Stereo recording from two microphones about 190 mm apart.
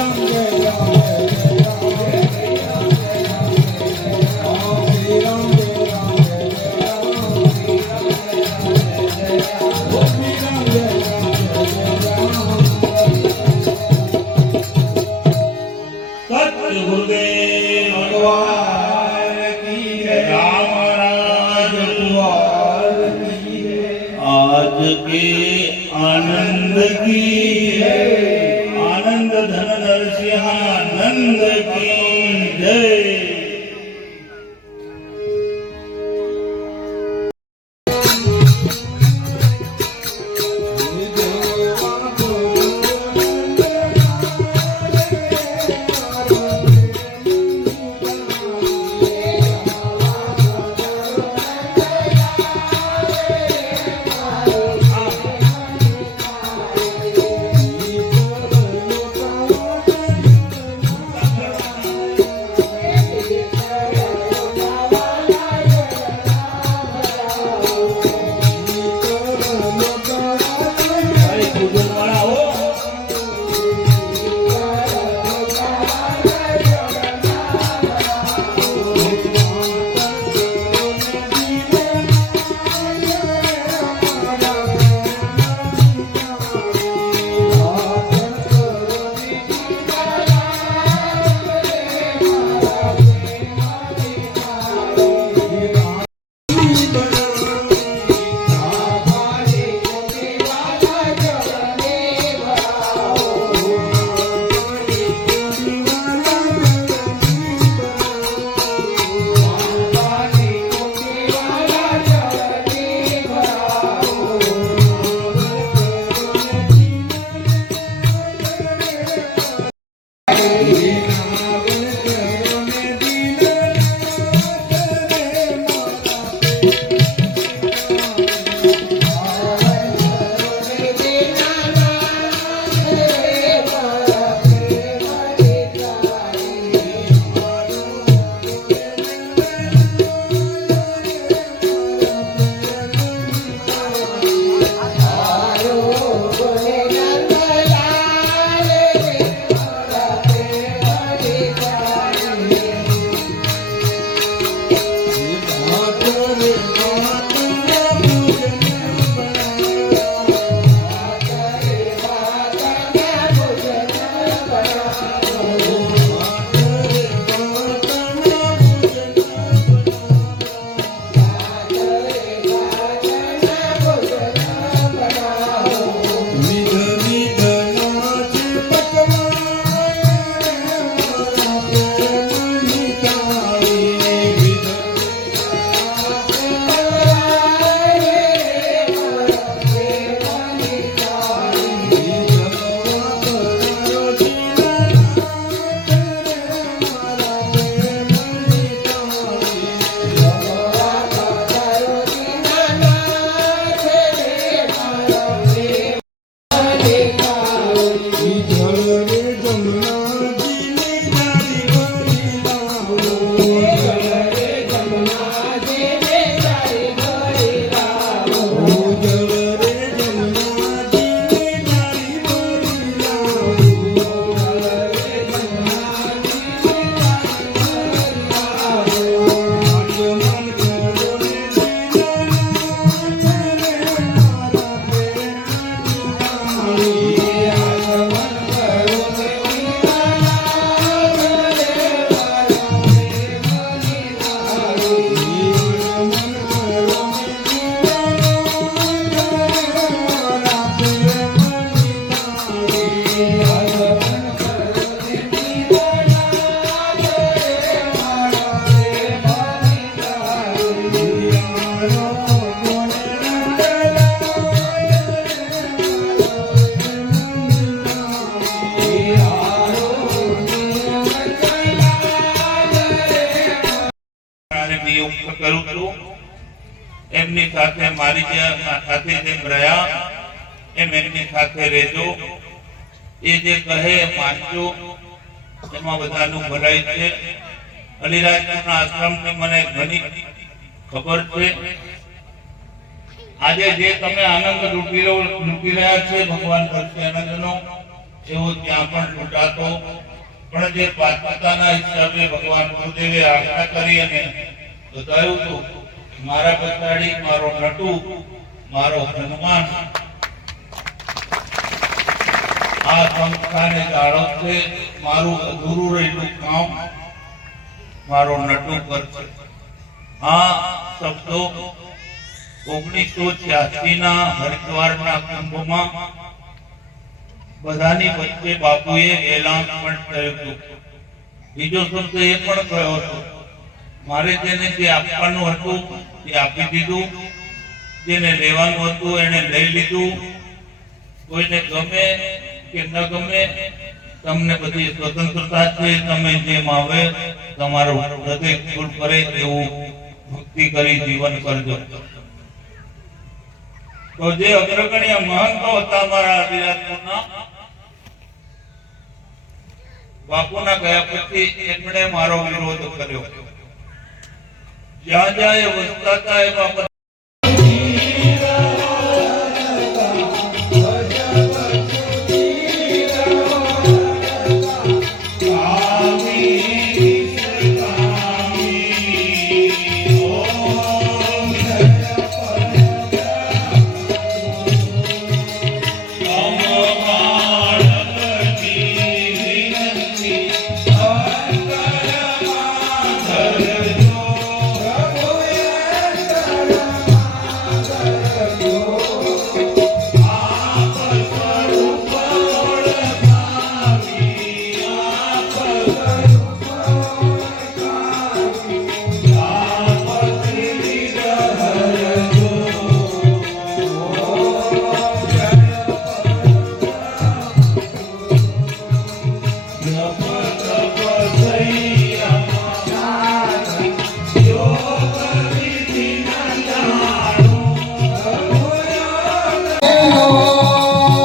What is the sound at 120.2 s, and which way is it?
Music, 60° left (ahead or behind).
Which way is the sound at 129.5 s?
55° left (ahead or behind).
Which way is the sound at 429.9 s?
25° left (ahead or behind).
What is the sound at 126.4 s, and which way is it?
Music, 45° left (ahead or behind).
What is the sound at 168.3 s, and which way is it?
Music, 55° left (ahead or behind).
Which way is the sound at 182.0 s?
55° left (ahead or behind).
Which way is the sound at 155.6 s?
55° left (ahead or behind).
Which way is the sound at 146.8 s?
55° left (ahead or behind).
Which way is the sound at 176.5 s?
55° left (ahead or behind).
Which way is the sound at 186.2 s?
55° left (ahead or behind).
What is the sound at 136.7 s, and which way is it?
Music, 55° left (ahead or behind).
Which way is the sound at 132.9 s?
55° left (ahead or behind).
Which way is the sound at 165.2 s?
55° left (ahead or behind).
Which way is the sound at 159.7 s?
55° left (ahead or behind).